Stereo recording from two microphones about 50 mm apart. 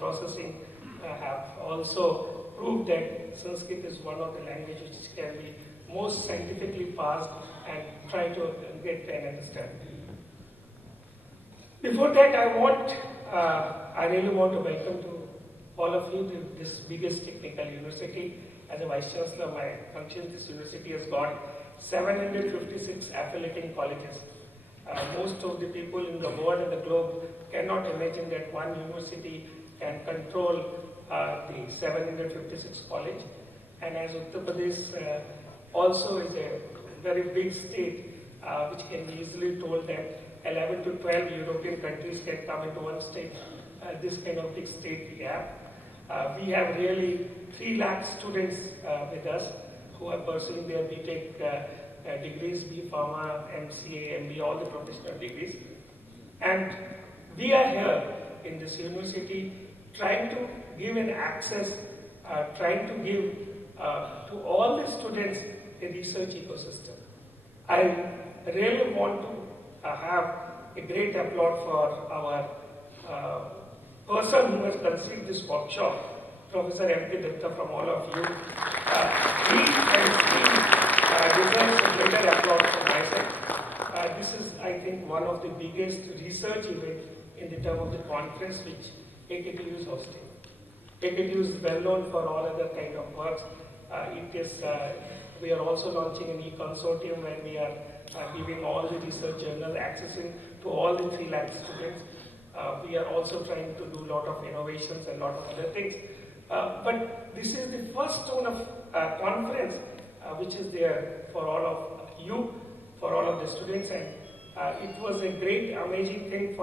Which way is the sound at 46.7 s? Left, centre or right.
Right.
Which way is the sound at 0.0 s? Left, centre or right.
Right.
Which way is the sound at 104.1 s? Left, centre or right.
Right.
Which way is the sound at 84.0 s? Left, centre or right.
Right.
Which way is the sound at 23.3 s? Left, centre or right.
Right.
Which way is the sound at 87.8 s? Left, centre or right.
Right.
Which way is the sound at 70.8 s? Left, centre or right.
Right.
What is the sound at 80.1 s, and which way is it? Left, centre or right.
Speech, left.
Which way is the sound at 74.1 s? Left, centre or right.
Right.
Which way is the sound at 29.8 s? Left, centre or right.
Right.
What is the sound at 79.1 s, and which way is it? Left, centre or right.
Applause, left.